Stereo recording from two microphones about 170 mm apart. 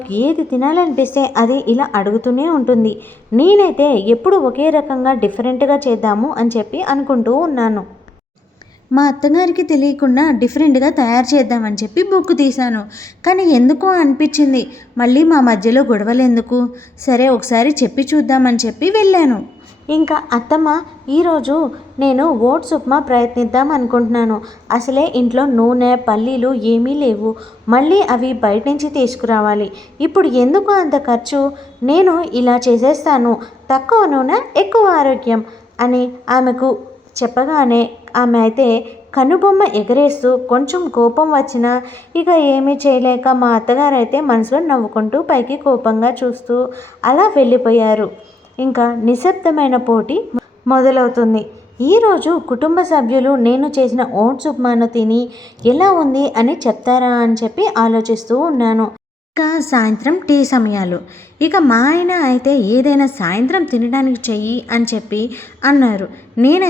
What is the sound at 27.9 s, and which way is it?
A woman's voice, centre (ahead or behind).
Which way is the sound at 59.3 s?
20° left (ahead or behind).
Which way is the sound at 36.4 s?
Centre (ahead or behind).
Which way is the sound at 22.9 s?
20° right (ahead or behind).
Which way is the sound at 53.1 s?
25° right (ahead or behind).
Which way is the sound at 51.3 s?
15° left (ahead or behind).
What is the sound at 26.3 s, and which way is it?
A woman's voice, 30° right (ahead or behind).